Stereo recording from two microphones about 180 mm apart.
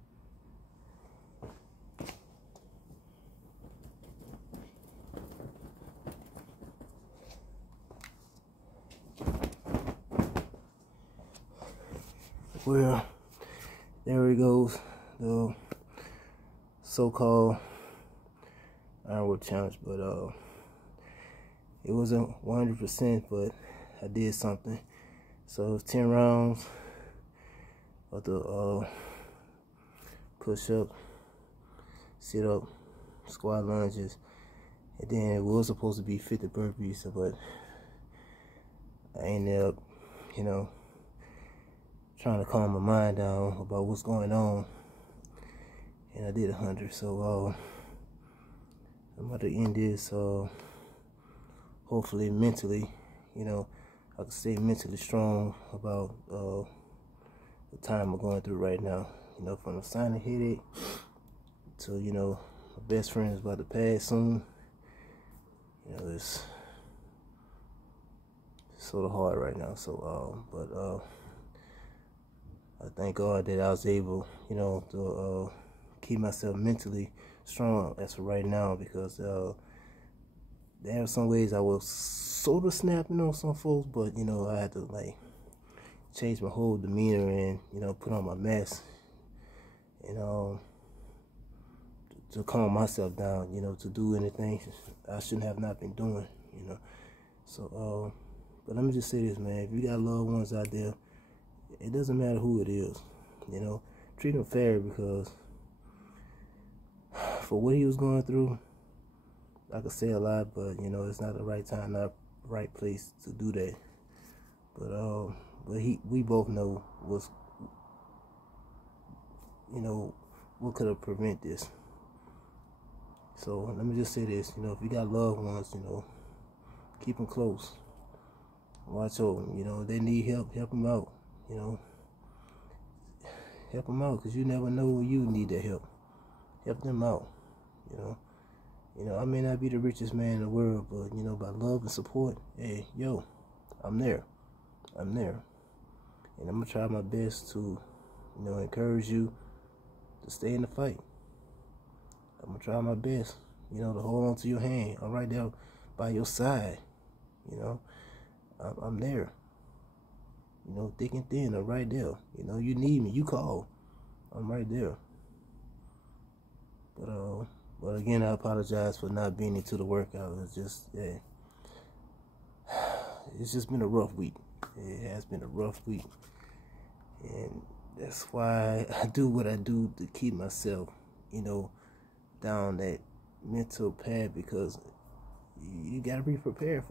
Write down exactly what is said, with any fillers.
Well, there he goes, the so-called Ironwork challenge, but uh, it wasn't one hundred percent, but I did something. So it's ten rounds of the uh, push-up, sit-up, squat lunges, and then it was supposed to be fifty burpees, but I ended up, you know, trying to calm my mind down about what's going on, and I did a hundred. So uh, I'm about to end this. Uh, hopefully, mentally, you know, I can stay mentally strong about uh, the time I'm going through right now. You know, from a sinus headache to, you know, my best friend is about to pass soon. You know, it's sort of hard right now. So, um, but uh, I thank God that I was able, you know, to uh, keep myself mentally strong as for right now, because uh, there are some ways I was sort of snapping on some folks, but, you know, I had to, like, change my whole demeanor and, you know, put on my mask, you know, to, to calm myself down, you know, to do anything I shouldn't have not been doing, you know. So, uh, but let me just say this, man, if you got loved ones out there, it doesn't matter who it is, you know, treat him fair, because for what he was going through, I could say a lot, but, you know, it's not the right time, not the right place to do that. But, uh, but he, we both know what's, you know, what could have prevented this. So let me just say this, you know, if you got loved ones, you know, keep them close. Watch over them, you know, if they need help, help them out. You know, help them out, because you never know when you need that help. Help them out, you know. You know, I may not be the richest man in the world, but, you know, by love and support, hey, yo, I'm there. I'm there. And I'm going to try my best to, you know, encourage you to stay in the fight. I'm going to try my best, you know, to hold on to your hand. I'm right there by your side, you know. I'm, I'm there. You know, thick and thin, I'm right there. You know, you need me, you call. I'm right there. But uh, but again, I apologize for not being into the workout. It's just, yeah, it's just been a rough week. It has been a rough week, and that's why I do what I do to keep myself, you know, down that mental path, because you gotta be prepared for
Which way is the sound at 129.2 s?
10° right (ahead or behind).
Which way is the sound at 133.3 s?
20° right (ahead or behind).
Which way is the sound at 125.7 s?
15° right (ahead or behind).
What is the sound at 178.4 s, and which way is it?
Speech, 20° right (ahead or behind).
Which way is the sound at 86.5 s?
15° right (ahead or behind).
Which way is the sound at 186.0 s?
25° right (ahead or behind).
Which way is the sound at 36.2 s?
30° right (ahead or behind).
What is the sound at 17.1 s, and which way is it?
Speech, 25° right (ahead or behind).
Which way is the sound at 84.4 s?
15° right (ahead or behind).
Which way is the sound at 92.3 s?
15° right (ahead or behind).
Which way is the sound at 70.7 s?
15° right (ahead or behind).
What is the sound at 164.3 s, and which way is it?
Speech, 15° right (ahead or behind).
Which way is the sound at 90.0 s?
20° right (ahead or behind).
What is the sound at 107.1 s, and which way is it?
Gasp, 15° right (ahead or behind).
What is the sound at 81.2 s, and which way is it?
Speech, 20° right (ahead or behind).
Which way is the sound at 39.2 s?
20° right (ahead or behind).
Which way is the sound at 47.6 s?
15° right (ahead or behind).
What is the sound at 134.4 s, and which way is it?
Speech, 15° right (ahead or behind).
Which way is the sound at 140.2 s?
20° right (ahead or behind).